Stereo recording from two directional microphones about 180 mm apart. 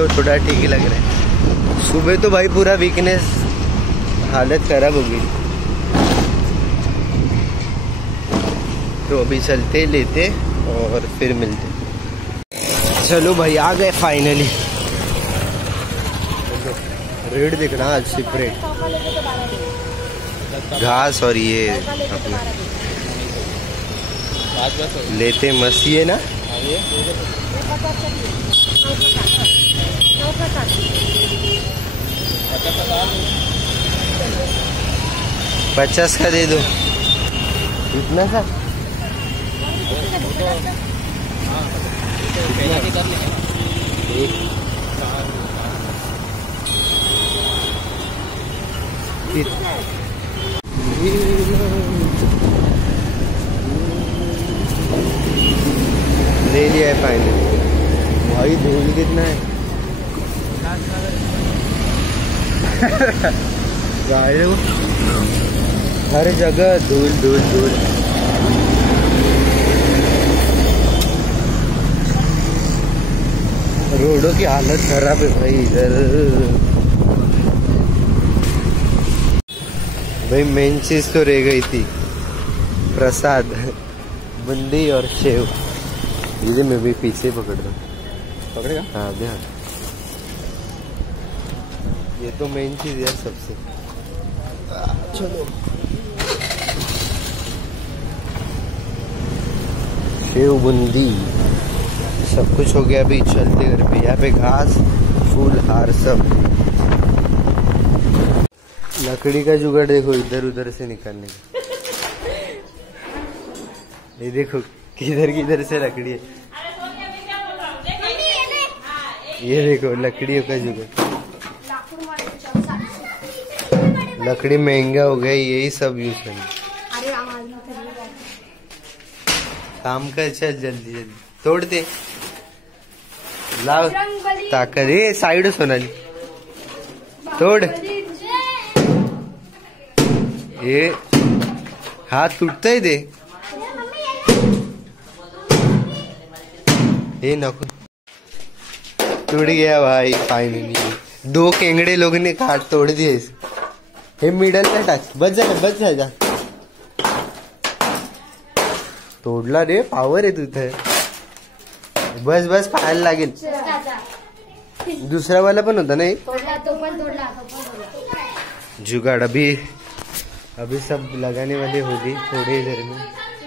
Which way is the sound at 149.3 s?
5° left (ahead or behind).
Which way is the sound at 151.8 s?
Centre (ahead or behind).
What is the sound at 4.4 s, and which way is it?
Speech, 10° right (ahead or behind).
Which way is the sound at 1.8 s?
10° right (ahead or behind).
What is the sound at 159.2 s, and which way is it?
Speech, 10° left (ahead or behind).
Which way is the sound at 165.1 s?
20° left (ahead or behind).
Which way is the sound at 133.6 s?
10° right (ahead or behind).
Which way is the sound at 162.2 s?
5° left (ahead or behind).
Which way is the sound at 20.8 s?
Centre (ahead or behind).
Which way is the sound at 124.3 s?
5° right (ahead or behind).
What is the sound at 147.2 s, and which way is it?
A man's voice, centre (ahead or behind).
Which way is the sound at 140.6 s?
10° right (ahead or behind).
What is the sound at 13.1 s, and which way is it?
Speech, centre (ahead or behind).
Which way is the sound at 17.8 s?
25° right (ahead or behind).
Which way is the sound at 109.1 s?
15° right (ahead or behind).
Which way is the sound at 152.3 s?
20° left (ahead or behind).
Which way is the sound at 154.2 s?
20° left (ahead or behind).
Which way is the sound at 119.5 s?
10° right (ahead or behind).